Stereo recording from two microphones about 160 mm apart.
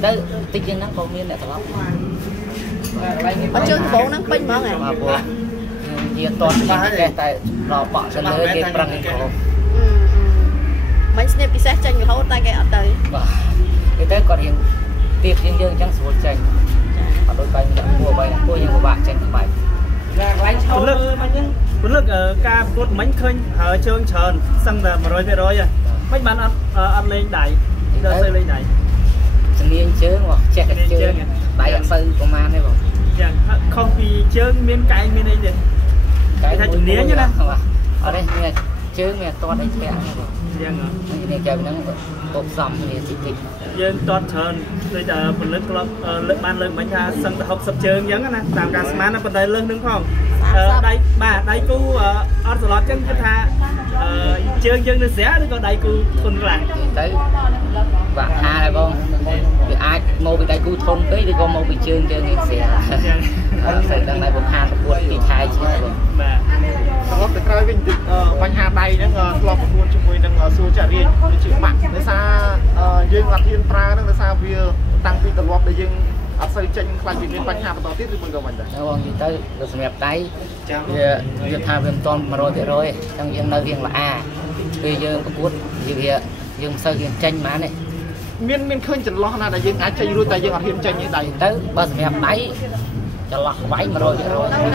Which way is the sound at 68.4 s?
30° right (ahead or behind).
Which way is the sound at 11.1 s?
15° left (ahead or behind).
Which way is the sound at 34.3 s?
35° right (ahead or behind).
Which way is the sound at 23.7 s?
40° right (ahead or behind).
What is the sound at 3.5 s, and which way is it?
Speech, 15° left (ahead or behind).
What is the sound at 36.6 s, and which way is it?
Speech, 40° right (ahead or behind).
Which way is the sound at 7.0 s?
15° right (ahead or behind).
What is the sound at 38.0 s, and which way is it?
Speech, 20° right (ahead or behind).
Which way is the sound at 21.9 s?
35° right (ahead or behind).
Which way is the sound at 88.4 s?
35° right (ahead or behind).